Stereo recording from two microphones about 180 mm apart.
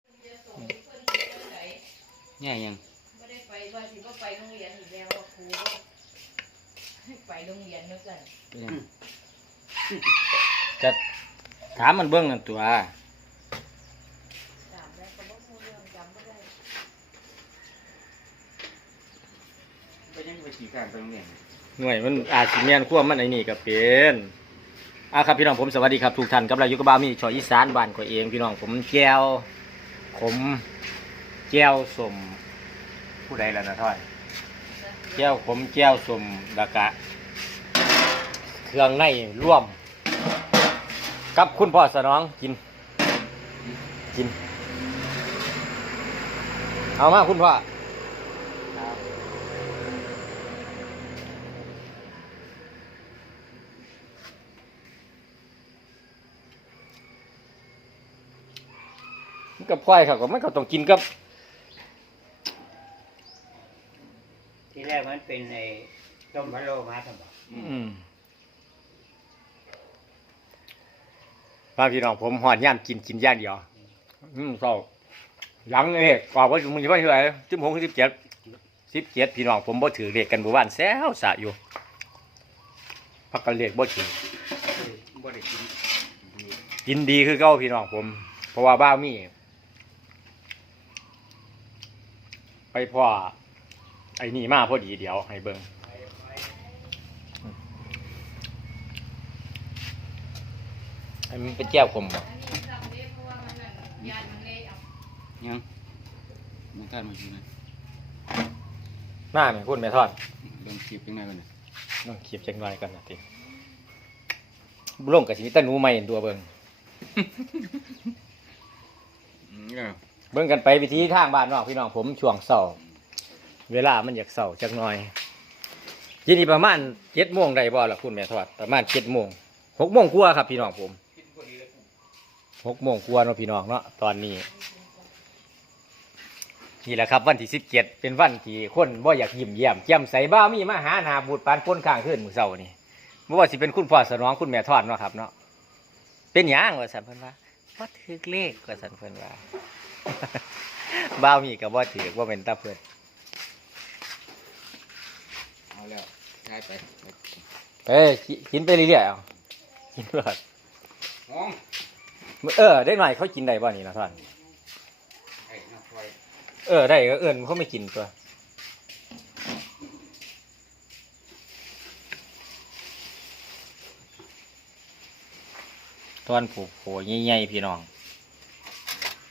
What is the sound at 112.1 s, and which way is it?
Speech, 5° right (ahead or behind).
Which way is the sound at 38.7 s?
Centre (ahead or behind).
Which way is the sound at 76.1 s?
15° left (ahead or behind).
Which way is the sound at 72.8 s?
20° left (ahead or behind).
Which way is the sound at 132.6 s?
25° right (ahead or behind).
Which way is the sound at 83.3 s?
10° left (ahead or behind).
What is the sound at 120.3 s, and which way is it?
Speech, 10° right (ahead or behind).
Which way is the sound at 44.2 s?
15° right (ahead or behind).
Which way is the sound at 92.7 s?
10° left (ahead or behind).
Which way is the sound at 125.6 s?
15° right (ahead or behind).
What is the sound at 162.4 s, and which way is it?
Speech, 15° right (ahead or behind).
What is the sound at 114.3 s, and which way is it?
Tick-tock, 5° left (ahead or behind).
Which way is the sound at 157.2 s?
10° right (ahead or behind).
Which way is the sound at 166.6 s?
10° right (ahead or behind).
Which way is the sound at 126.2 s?
10° right (ahead or behind).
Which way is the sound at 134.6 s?
Centre (ahead or behind).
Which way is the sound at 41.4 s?
10° right (ahead or behind).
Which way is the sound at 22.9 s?
15° left (ahead or behind).